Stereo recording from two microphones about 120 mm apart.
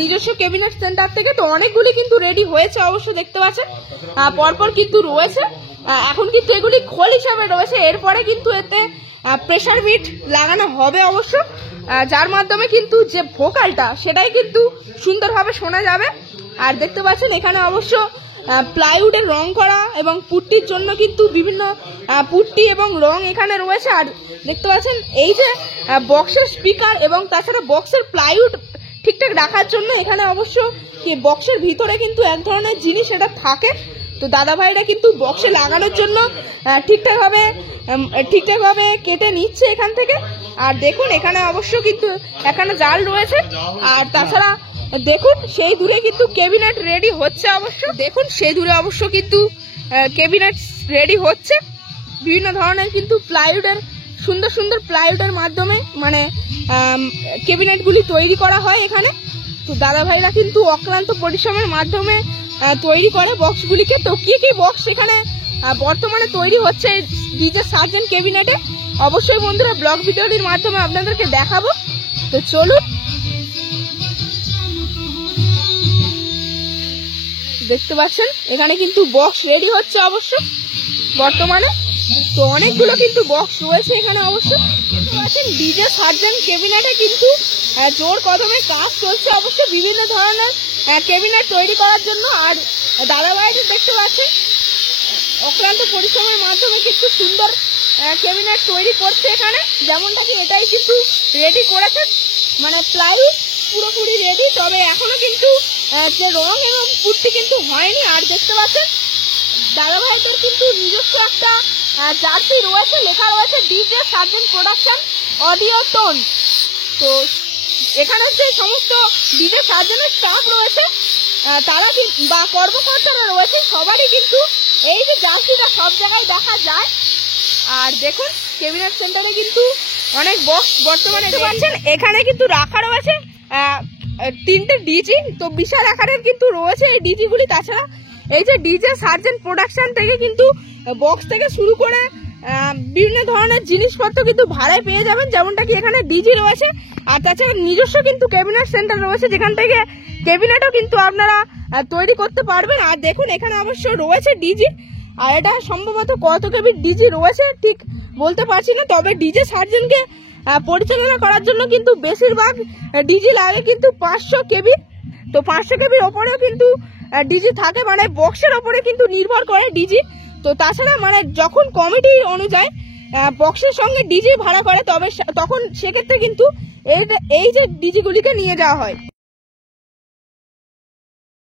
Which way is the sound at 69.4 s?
25° right (ahead or behind).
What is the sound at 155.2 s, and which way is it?
A woman's voice, 45° right (ahead or behind).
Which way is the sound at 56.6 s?
55° right (ahead or behind).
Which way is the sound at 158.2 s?
40° right (ahead or behind).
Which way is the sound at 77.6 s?
40° right (ahead or behind).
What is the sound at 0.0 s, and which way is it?
A woman's voice, 50° right (ahead or behind).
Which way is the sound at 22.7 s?
50° right (ahead or behind).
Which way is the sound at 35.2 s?
65° right (ahead or behind).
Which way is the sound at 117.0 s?
10° right (ahead or behind).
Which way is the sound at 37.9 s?
65° right (ahead or behind).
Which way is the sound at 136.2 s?
20° right (ahead or behind).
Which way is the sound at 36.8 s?
50° right (ahead or behind).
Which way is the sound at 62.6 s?
50° right (ahead or behind).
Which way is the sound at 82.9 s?
20° right (ahead or behind).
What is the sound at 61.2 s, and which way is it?
Speech, 20° right (ahead or behind).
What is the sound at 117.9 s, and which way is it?
Speech, 30° right (ahead or behind).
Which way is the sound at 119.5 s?
40° right (ahead or behind).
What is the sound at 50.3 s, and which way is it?
A woman's voice, 15° right (ahead or behind).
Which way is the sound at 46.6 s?
15° right (ahead or behind).